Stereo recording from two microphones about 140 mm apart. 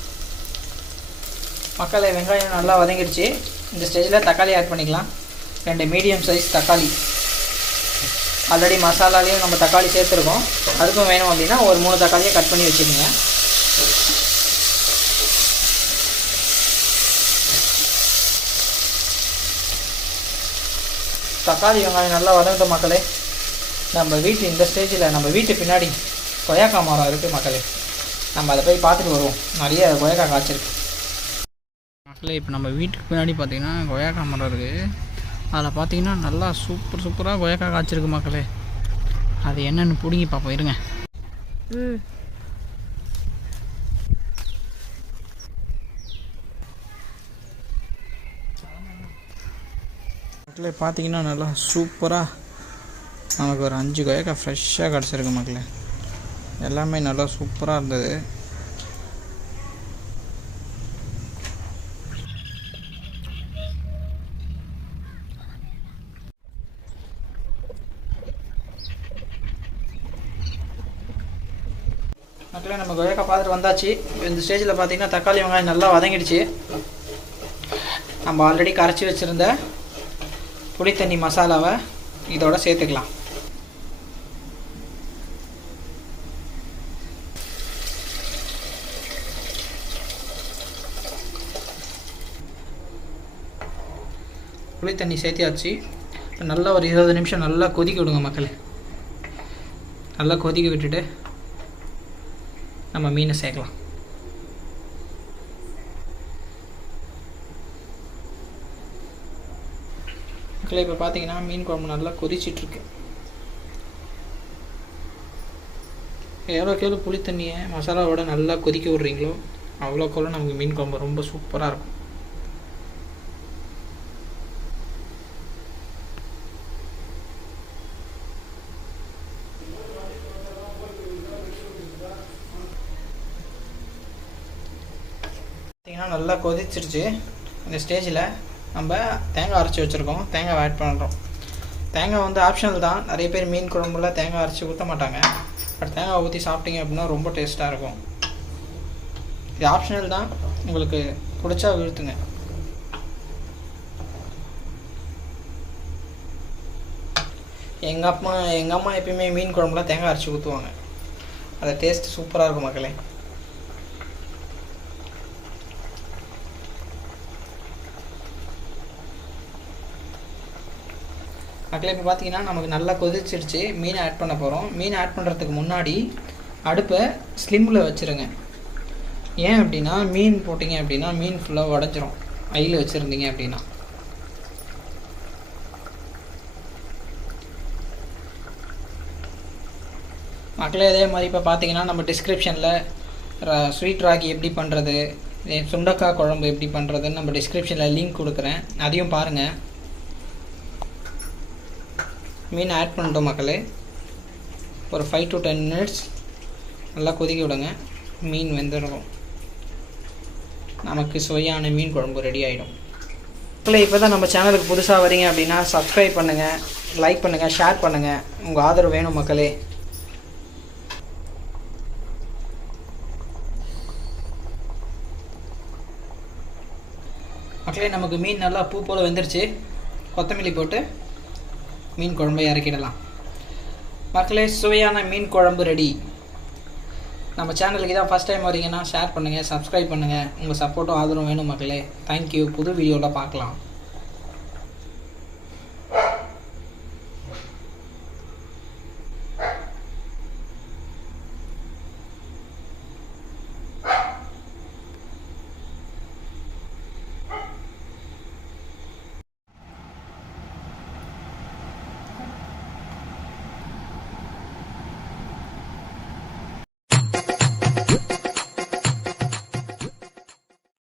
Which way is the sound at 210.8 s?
Centre (ahead or behind).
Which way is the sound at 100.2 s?
5° right (ahead or behind).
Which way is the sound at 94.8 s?
Centre (ahead or behind).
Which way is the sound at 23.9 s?
Centre (ahead or behind).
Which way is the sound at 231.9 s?
Centre (ahead or behind).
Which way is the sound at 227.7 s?
Centre (ahead or behind).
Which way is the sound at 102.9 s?
5° right (ahead or behind).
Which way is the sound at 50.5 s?
20° right (ahead or behind).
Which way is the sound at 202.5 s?
Centre (ahead or behind).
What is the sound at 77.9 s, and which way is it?
Speech, centre (ahead or behind).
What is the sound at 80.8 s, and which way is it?
Speech, centre (ahead or behind).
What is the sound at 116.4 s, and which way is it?
Speech, centre (ahead or behind).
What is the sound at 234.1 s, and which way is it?
Speech, centre (ahead or behind).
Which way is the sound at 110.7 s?
5° right (ahead or behind).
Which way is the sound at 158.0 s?
Centre (ahead or behind).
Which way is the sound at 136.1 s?
Centre (ahead or behind).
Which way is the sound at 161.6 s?
Centre (ahead or behind).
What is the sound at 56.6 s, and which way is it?
Speech, 10° right (ahead or behind).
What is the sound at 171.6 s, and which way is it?
Speech, 5° right (ahead or behind).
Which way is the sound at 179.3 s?
5° right (ahead or behind).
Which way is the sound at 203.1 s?
Centre (ahead or behind).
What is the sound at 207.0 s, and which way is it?
Speech, centre (ahead or behind).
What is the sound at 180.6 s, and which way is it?
Speech, 5° right (ahead or behind).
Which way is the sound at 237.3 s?
Centre (ahead or behind).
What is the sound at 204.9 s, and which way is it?
Speech, centre (ahead or behind).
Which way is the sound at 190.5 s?
5° right (ahead or behind).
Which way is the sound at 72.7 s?
5° right (ahead or behind).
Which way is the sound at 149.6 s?
Centre (ahead or behind).